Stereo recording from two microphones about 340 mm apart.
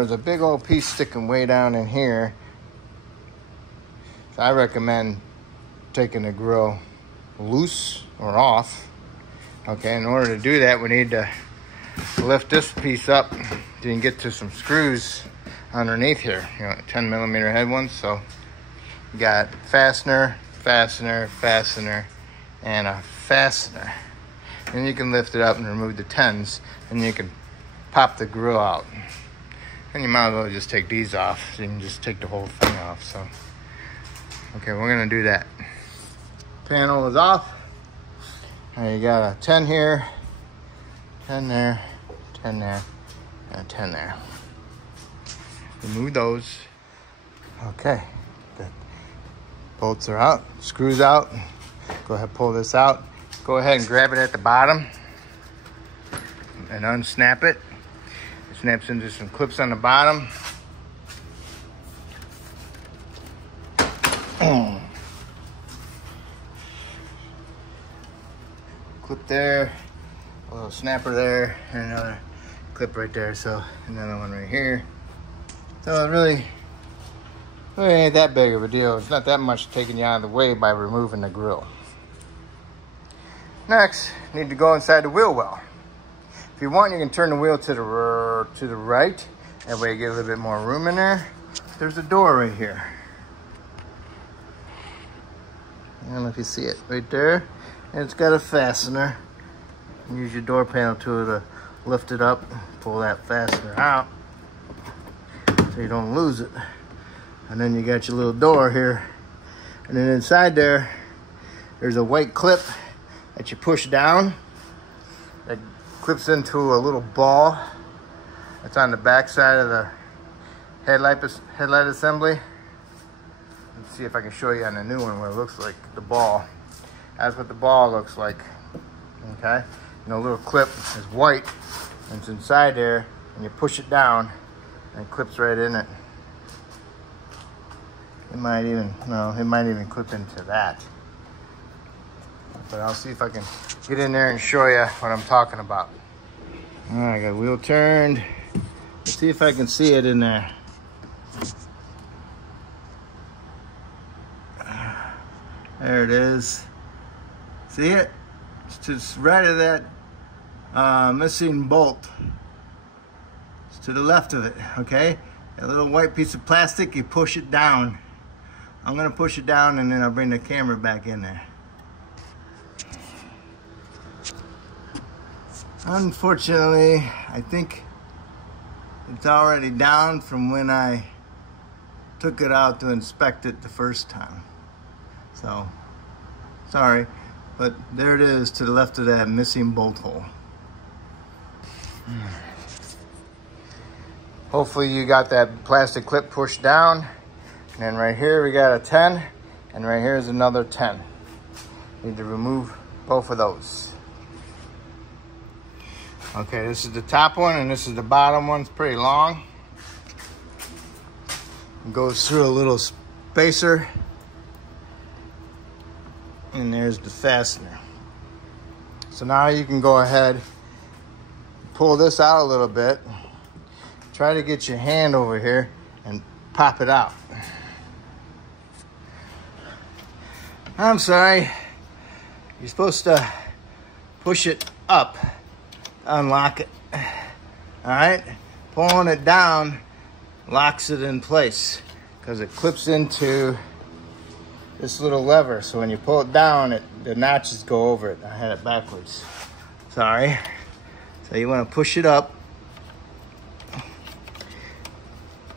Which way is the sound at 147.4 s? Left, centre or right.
Right.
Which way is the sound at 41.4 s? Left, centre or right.
Right.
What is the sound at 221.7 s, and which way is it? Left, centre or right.
Speech, centre.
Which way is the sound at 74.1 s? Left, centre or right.
Centre.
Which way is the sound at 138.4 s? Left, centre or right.
Centre.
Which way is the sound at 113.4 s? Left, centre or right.
Centre.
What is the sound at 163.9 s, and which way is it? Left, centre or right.
A man's voice, right.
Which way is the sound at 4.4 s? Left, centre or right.
Centre.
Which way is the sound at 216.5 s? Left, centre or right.
Centre.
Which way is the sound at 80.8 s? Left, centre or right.
Right.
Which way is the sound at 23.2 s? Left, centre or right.
Centre.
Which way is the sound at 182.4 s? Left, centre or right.
Right.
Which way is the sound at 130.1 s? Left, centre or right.
Centre.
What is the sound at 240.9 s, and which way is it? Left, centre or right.
A man's voice, centre.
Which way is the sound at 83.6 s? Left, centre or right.
Centre.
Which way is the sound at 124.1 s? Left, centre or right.
Centre.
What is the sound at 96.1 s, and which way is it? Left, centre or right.
Speech, centre.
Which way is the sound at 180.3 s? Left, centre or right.
Right.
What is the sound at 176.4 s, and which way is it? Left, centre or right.
A man's voice, right.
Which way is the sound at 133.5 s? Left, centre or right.
Centre.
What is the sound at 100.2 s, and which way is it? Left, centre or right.
Speech, centre.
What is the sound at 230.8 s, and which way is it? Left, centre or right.
Speech, centre.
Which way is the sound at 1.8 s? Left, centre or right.
Centre.